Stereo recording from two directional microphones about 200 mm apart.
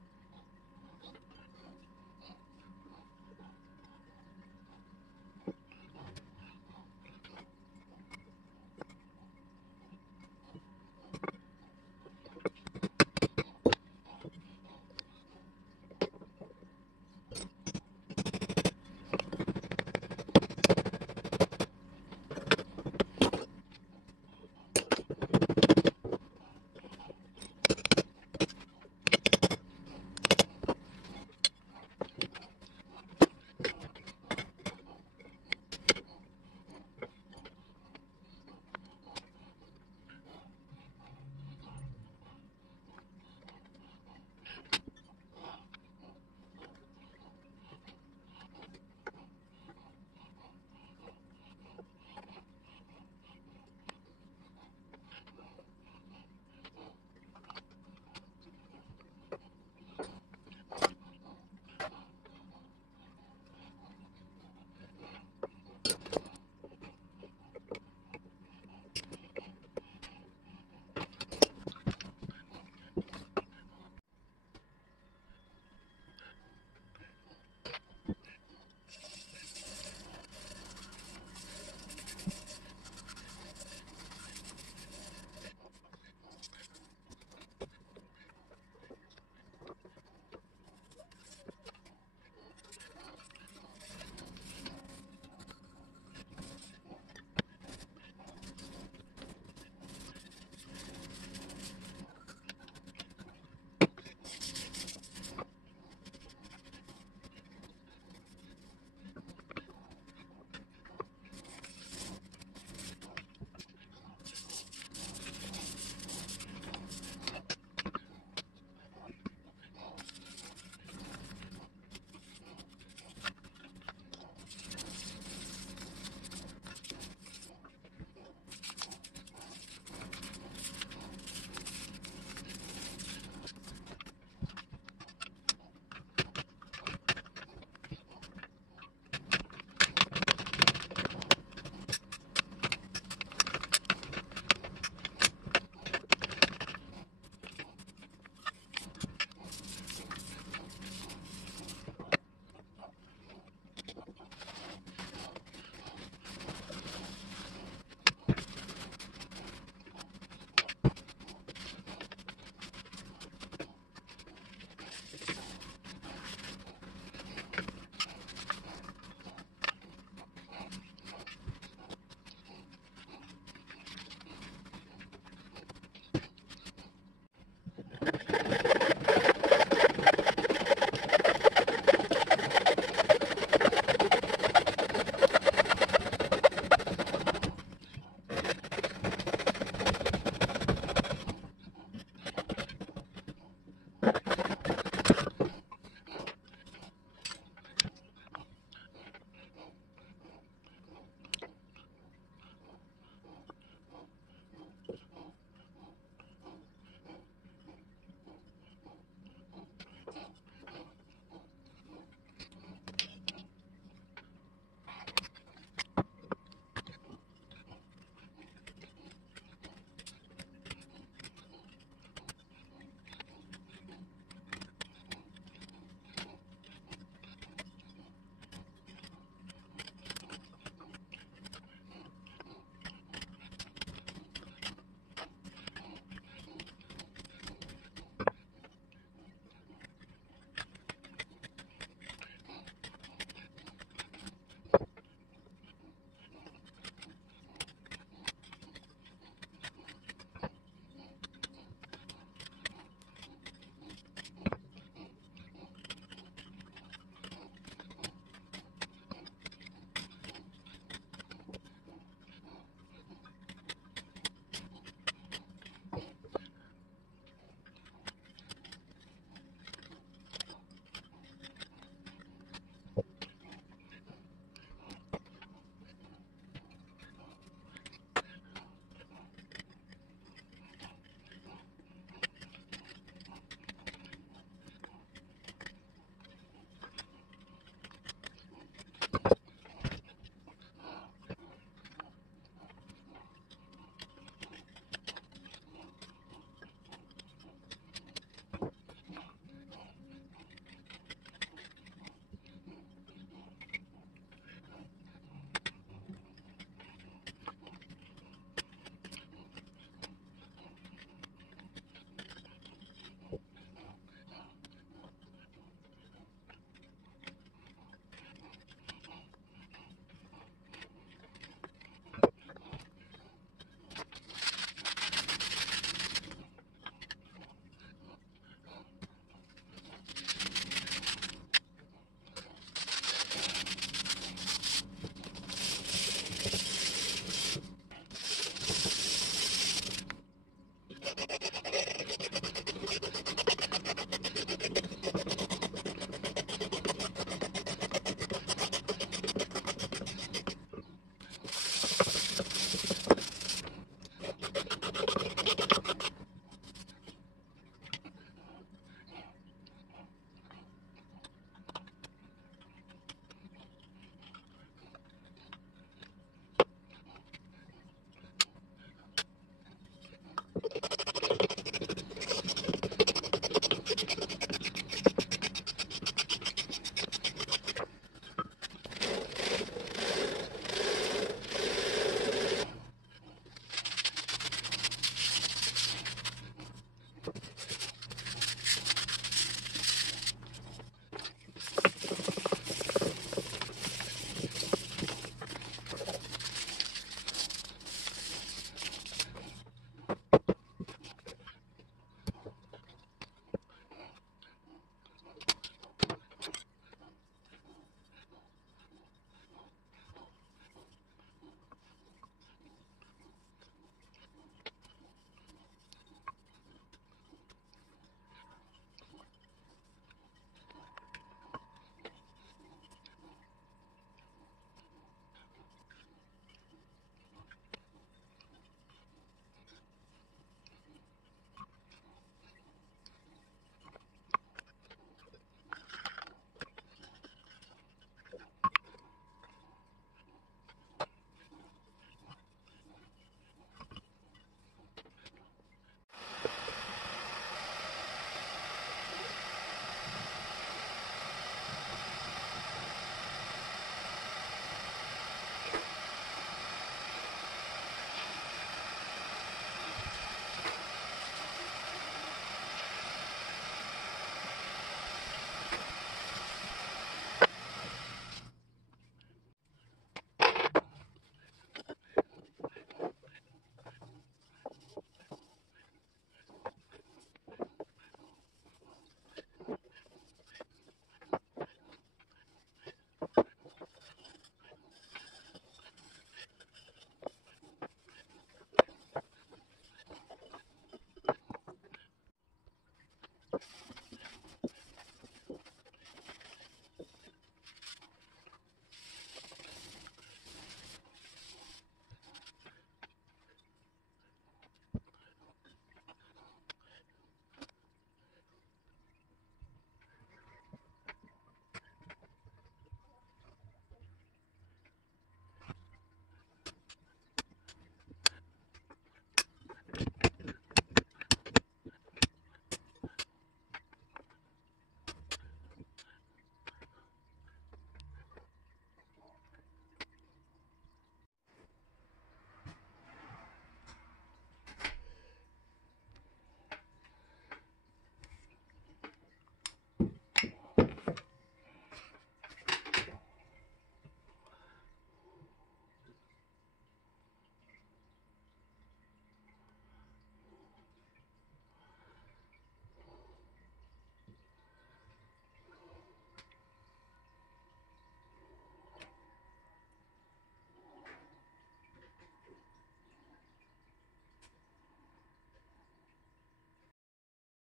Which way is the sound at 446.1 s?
10° left (ahead or behind).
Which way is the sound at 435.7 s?
10° right (ahead or behind).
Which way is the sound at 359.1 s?
50° right (ahead or behind).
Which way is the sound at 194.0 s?
5° right (ahead or behind).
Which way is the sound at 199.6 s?
50° right (ahead or behind).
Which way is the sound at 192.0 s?
5° right (ahead or behind).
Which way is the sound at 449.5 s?
Centre (ahead or behind).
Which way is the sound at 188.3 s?
Centre (ahead or behind).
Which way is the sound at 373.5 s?
10° right (ahead or behind).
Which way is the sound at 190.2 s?
5° right (ahead or behind).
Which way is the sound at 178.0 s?
Centre (ahead or behind).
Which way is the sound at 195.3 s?
50° right (ahead or behind).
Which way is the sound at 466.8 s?
Centre (ahead or behind).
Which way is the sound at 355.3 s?
10° right (ahead or behind).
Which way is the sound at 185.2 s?
Centre (ahead or behind).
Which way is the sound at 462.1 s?
Centre (ahead or behind).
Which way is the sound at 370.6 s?
10° right (ahead or behind).